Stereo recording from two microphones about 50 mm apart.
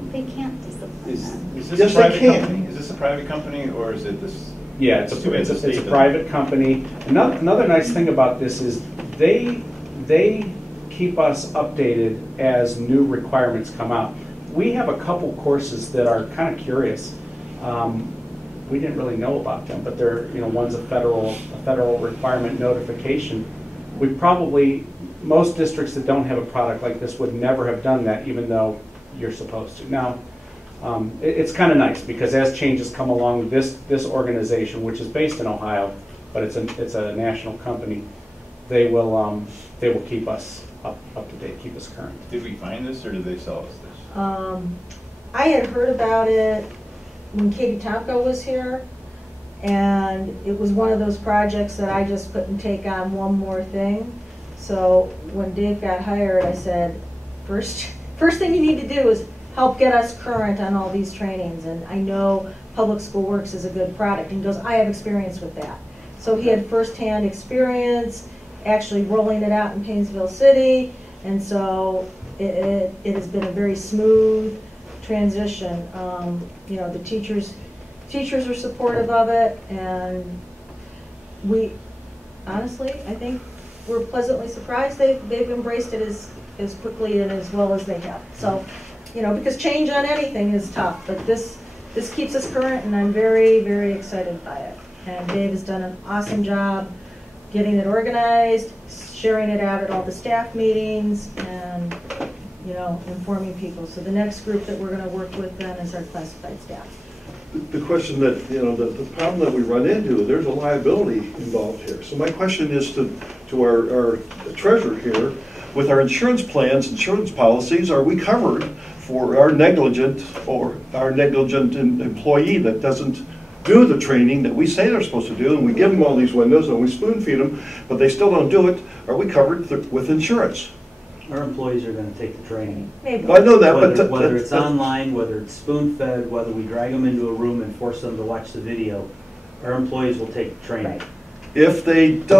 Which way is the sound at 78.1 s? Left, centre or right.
Centre.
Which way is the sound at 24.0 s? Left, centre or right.
Centre.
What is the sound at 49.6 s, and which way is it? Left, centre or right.
A woman's voice, centre.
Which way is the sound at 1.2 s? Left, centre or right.
Centre.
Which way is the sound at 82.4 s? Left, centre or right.
Centre.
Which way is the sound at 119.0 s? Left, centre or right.
Centre.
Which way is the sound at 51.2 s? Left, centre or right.
Centre.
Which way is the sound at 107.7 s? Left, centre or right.
Centre.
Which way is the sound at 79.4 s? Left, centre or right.
Centre.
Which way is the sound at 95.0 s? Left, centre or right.
Centre.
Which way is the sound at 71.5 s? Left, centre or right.
Centre.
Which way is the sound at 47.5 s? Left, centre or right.
Centre.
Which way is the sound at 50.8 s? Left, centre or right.
Centre.